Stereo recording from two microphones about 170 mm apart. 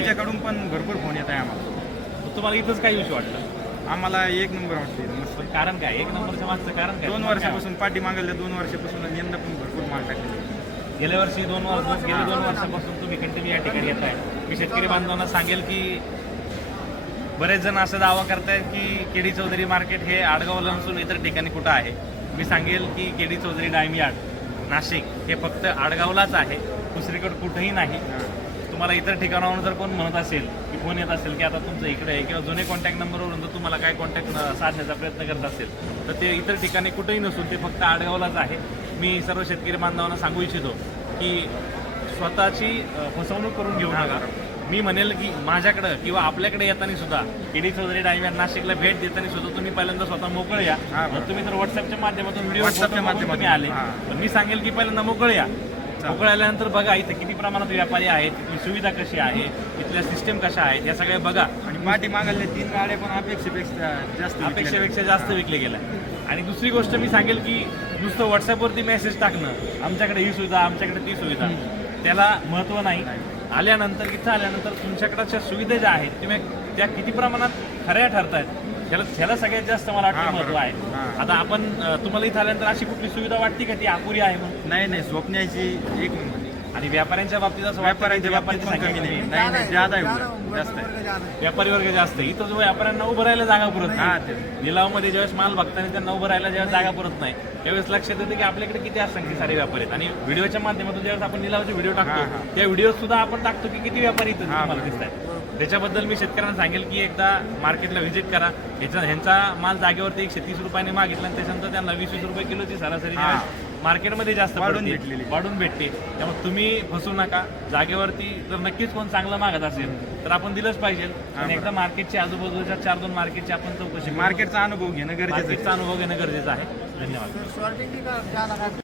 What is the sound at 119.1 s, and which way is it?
Speech, 5° right (ahead or behind).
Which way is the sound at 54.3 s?
20° right (ahead or behind).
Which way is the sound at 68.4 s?
25° right (ahead or behind).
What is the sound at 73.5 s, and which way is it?
Speech, 25° right (ahead or behind).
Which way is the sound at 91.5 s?
30° right (ahead or behind).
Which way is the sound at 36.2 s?
25° right (ahead or behind).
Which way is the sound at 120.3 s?
20° right (ahead or behind).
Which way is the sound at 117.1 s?
25° right (ahead or behind).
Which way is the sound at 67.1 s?
25° right (ahead or behind).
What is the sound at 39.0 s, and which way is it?
Speech, 25° right (ahead or behind).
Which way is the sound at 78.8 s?
25° right (ahead or behind).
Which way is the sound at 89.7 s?
Centre (ahead or behind).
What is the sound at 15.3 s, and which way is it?
Speech, 20° right (ahead or behind).